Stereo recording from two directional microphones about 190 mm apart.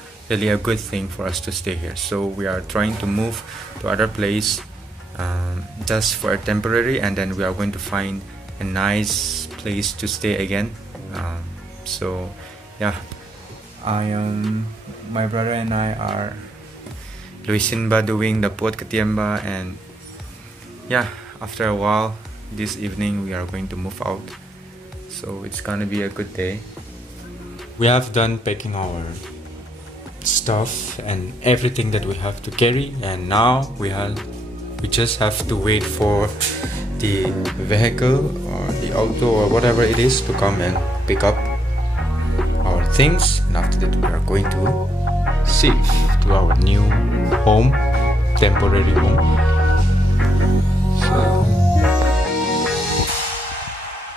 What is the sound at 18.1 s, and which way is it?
Speech, 5° left (ahead or behind).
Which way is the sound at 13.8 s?
30° right (ahead or behind).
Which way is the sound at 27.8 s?
35° left (ahead or behind).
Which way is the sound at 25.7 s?
5° left (ahead or behind).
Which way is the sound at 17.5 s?
5° left (ahead or behind).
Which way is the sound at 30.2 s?
40° left (ahead or behind).